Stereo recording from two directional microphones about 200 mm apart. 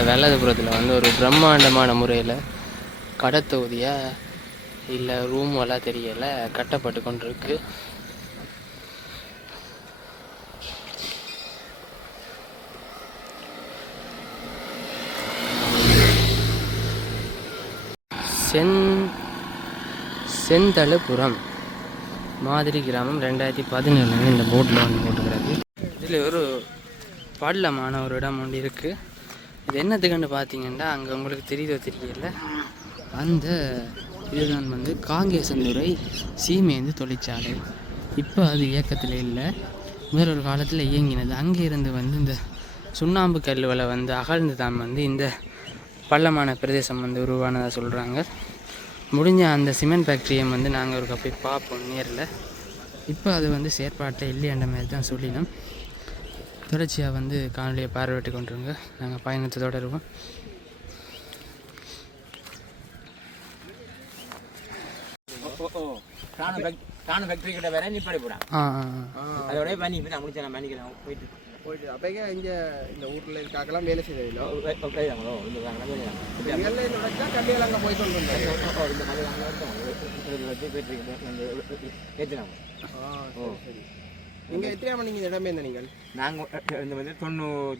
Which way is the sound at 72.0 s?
65° right (ahead or behind).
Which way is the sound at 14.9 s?
5° right (ahead or behind).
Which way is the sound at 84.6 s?
60° right (ahead or behind).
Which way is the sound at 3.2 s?
15° right (ahead or behind).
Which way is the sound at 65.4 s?
10° right (ahead or behind).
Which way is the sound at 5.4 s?
15° left (ahead or behind).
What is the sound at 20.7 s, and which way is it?
Speech, 15° right (ahead or behind).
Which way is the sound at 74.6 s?
30° right (ahead or behind).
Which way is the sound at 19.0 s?
5° left (ahead or behind).